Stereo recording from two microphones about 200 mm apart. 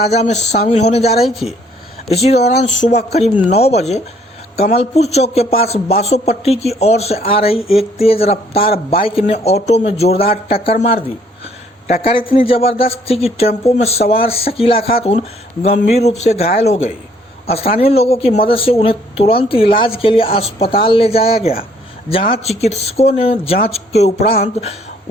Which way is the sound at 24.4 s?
30° left (ahead or behind).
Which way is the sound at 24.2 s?
50° left (ahead or behind).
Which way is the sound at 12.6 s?
30° left (ahead or behind).